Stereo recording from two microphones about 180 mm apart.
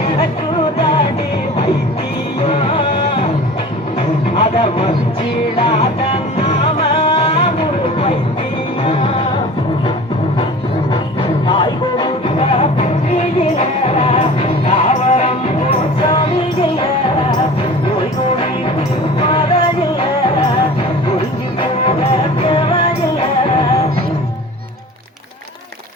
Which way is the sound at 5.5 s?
30° left (ahead or behind).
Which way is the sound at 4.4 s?
30° left (ahead or behind).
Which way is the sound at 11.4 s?
25° left (ahead or behind).